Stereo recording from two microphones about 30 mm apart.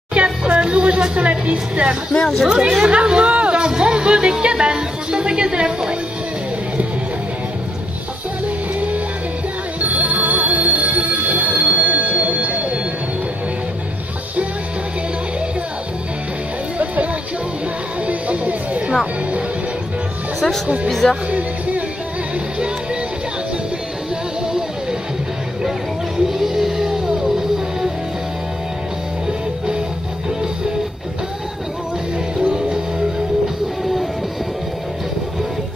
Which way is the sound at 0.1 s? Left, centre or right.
Right.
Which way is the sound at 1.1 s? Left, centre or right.
Right.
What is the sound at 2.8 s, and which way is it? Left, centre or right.
Music, right.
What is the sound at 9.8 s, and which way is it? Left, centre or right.
Music, right.